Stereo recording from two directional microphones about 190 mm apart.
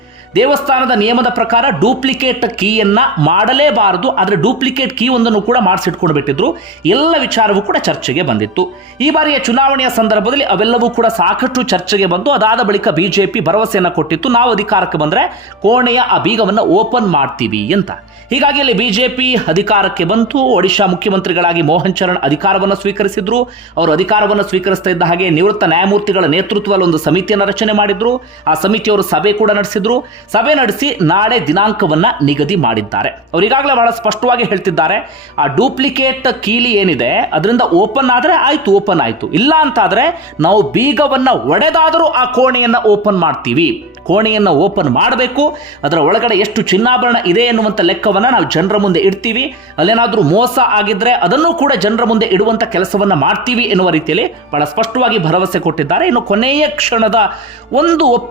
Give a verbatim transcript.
ದೇವಸ್ಥಾನದ ನಿಯಮದ ಪ್ರಕಾರ ಡೂಪ್ಲಿಕೇಟ್ ಕೀಯನ್ನು ಮಾಡಲೇಬಾರದು, ಆದರೆ ಡೂಪ್ಲಿಕೇಟ್ ಕೀ ಒಂದನ್ನು ಕೂಡ ಮಾಡಿಸಿಟ್ಕೊಂಡು ಬಿಟ್ಟಿದ್ರು. ಎಲ್ಲ ವಿಚಾರವೂ ಕೂಡ ಚರ್ಚೆಗೆ ಬಂದಿತ್ತು. ಈ ಬಾರಿಯ ಚುನಾವಣೆಯ ಸಂದರ್ಭದಲ್ಲಿ ಅವೆಲ್ಲವೂ ಕೂಡ ಸಾಕಷ್ಟು ಚರ್ಚೆಗೆ ಬಂದು ಅದಾದ ಬಳಿಕ ಬಿಜೆಪಿ ಭರವಸೆಯನ್ನು ಕೊಟ್ಟಿತ್ತು, ನಾವು ಅಧಿಕಾರಕ್ಕೆ ಬಂದರೆ ಕೋಣೆಯ ಆ ಬೀಗವನ್ನು ಓಪನ್ ಮಾಡ್ತೀವಿ ಅಂತ. ಹೀಗಾಗಿ ಅಲ್ಲಿ ಬಿಜೆಪಿ ಅಧಿಕಾರಕ್ಕೆ ಬಂತು. ಒಡಿಶಾ ಮುಖ್ಯಮಂತ್ರಿಗಳಾಗಿ ಮೋಹನ್ ಚರಣ್ ಅಧಿಕಾರವನ್ನು ಸ್ವೀಕರಿಸಿದ್ರು. ಅವರು ಅಧಿಕಾರವನ್ನು ಸ್ವೀಕರಿಸ್ತಾ ಇದ್ದ ಹಾಗೆ ನಿವೃತ್ತ ನ್ಯಾಯಮೂರ್ತಿಗಳ ನೇತೃತ್ವದಲ್ಲಿ ಒಂದು ಸಮಿತಿಯನ್ನು ರಚನೆ ಮಾಡಿದ್ರು. ಆ ಸಮಿತಿಯವರು ಸಭೆ ಕೂಡ ನಡೆಸಿದ್ರು. ಸಭೆ ನಡೆಸಿ ನಾಳೆ ದಿನಾಂಕವನ್ನ ನಿಗದಿ ಮಾಡಿದ್ದಾರೆ. ಅವರು ಈಗಾಗಲೇ ಬಹಳ ಸ್ಪಷ್ಟವಾಗಿ ಹೇಳ್ತಿದ್ದಾರೆ, ಆ ಡೂಪ್ಲಿಕೇಟ್ ಕೀಲಿ ಏನಿದೆ ಅದರಿಂದ ಓಪನ್ ಆದ್ರೆ ಆಯ್ತು, ಓಪನ್ ಆಯ್ತು. ಇಲ್ಲ ಅಂತಾದ್ರೆ ನಾವು ಬೀಗವನ್ನ ಒಡೆದಾದರೂ ಆ ಕೋಣೆಯನ್ನ ಓಪನ್ ಮಾಡ್ತೀವಿ. ಕೋಣೆಯನ್ನು ಓಪನ್ ಮಾಡಬೇಕು, ಅದರ ಒಳಗಡೆ ಎಷ್ಟು ಚಿನ್ನಾಭರಣ ಇದೆ ಎನ್ನುವಂಥ ಲೆಕ್ಕವನ್ನು ನಾವು ಜನರ ಮುಂದೆ ಇಡ್ತೀವಿ. ಅಲ್ಲೇನಾದರೂ ಮೋಸ ಆಗಿದ್ರೆ ಅದನ್ನು ಕೂಡ ಜನರ ಮುಂದೆ ಇಡುವಂಥ ಕೆಲಸವನ್ನು ಮಾಡ್ತೀವಿ ಎನ್ನುವ ರೀತಿಯಲ್ಲಿ ಬಹಳ ಸ್ಪಷ್ಟವಾಗಿ ಭರವಸೆ ಕೊಟ್ಟಿದ್ದಾರೆ. ಇನ್ನು ಕೊನೆಯ ಕ್ಷಣದ ಒಂದು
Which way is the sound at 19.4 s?
35° right (ahead or behind).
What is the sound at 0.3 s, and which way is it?
Speech, 25° right (ahead or behind).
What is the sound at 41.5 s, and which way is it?
Speech, 20° right (ahead or behind).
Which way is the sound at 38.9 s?
20° right (ahead or behind).